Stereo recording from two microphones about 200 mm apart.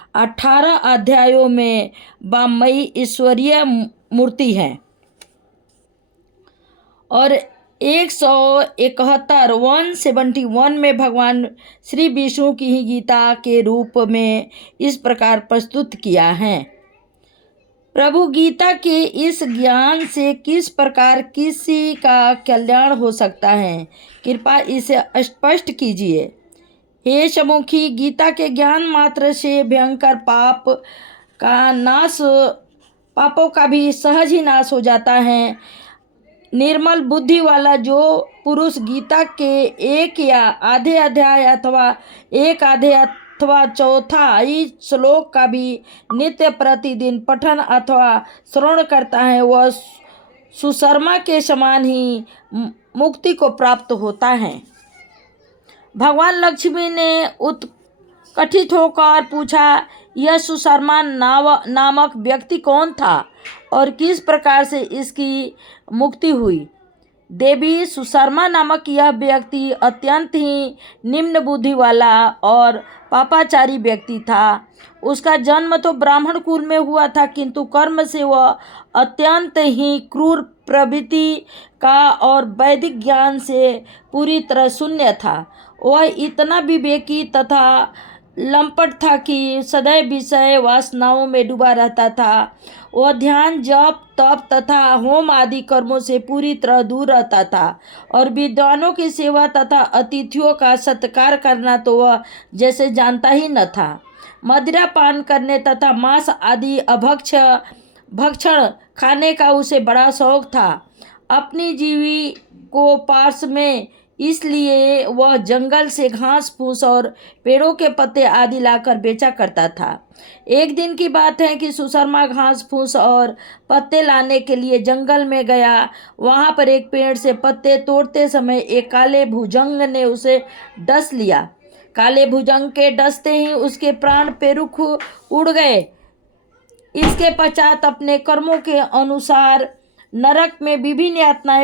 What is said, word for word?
अठारह अध्यायों में बामयी ईश्वरीय मूर्ति है और एक सौ इकहत्तर वन सेवेंटी वन में भगवान श्री विष्णु की ही गीता के रूप में इस प्रकार प्रस्तुत किया है। प्रभु गीता के इस ज्ञान से किस प्रकार किसी का कल्याण हो सकता है, कृपया इसे स्पष्ट कीजिए। हे सम्मुखी, गीता के ज्ञान मात्र से भयंकर पाप का नाश, पापों का भी सहज ही नाश हो जाता है। निर्मल बुद्धि वाला जो पुरुष गीता के एक या आधे अध्याय अथवा एक आधे अथवा चौथाई श्लोक का भी नित्य प्रतिदिन पठन अथवा श्रवण करता है, वह सुशर्मा के समान ही मुक्ति को प्राप्त होता है। भगवान लक्ष्मी ने उत्कंठित होकर पूछा, यह सुशर्मा नामक व्यक्ति कौन था और किस प्रकार से इसकी मुक्ति हुई? देवी, सुशर्मा नामक यह व्यक्ति अत्यंत ही निम्न बुद्धि वाला और पापाचारी व्यक्ति था। उसका जन्म तो ब्राह्मण कुल में हुआ था, किंतु कर्म से वह अत्यंत ही क्रूर प्रवृत्ति का और वैदिक ज्ञान से पूरी तरह शून्य था। वह इतना विवेकी तथा लंपट था कि सदैव विषय वासनाओं में डूबा रहता था। वह ध्यान, जप, तप तथा होम आदि कर्मों से पूरी तरह दूर रहता था और विद्वानों की सेवा तथा अतिथियों का सत्कार करना तो वह जैसे जानता ही न था। मदिरा पान करने तथा मांस आदि अभक्ष भक्षण खाने का उसे बड़ा शौक था। अपनी जीवी को पास में इसलिए वह जंगल से घास फूस और पेड़ों के पत्ते आदि लाकर बेचा करता था। एक दिन की बात है कि सुशर्मा घास फूस और पत्ते लाने के लिए जंगल में गया। वहाँ पर एक पेड़ से पत्ते तोड़ते समय एक काले भुजंग ने उसे डस लिया। काले भुजंग के डसते ही उसके प्राण पेरुख उड़ गए। इसके पश्चात अपने कर्मों के अनुसार नरक में विभिन्न यातनाएं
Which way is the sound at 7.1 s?
50° right (ahead or behind).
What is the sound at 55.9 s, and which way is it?
A woman's voice, 25° right (ahead or behind).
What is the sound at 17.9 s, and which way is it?
Speech, 50° right (ahead or behind).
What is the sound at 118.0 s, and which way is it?
Speech, 45° right (ahead or behind).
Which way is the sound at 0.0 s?
55° right (ahead or behind).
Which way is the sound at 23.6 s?
45° right (ahead or behind).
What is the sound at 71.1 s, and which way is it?
A woman's voice, 20° right (ahead or behind).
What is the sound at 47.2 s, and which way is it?
Speech, 40° right (ahead or behind).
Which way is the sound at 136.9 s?
45° right (ahead or behind).